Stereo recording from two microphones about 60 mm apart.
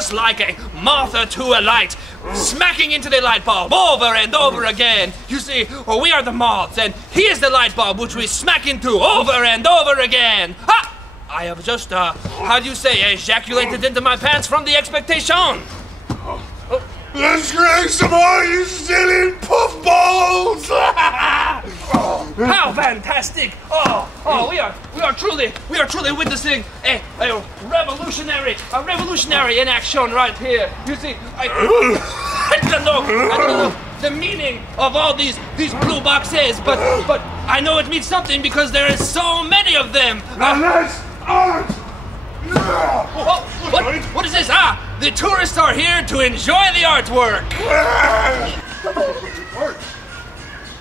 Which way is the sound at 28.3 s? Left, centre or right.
Centre.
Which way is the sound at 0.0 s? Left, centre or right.
Centre.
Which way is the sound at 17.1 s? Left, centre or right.
Centre.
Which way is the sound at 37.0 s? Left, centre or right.
Centre.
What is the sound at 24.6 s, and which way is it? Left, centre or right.
Speech, right.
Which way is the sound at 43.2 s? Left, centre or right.
Centre.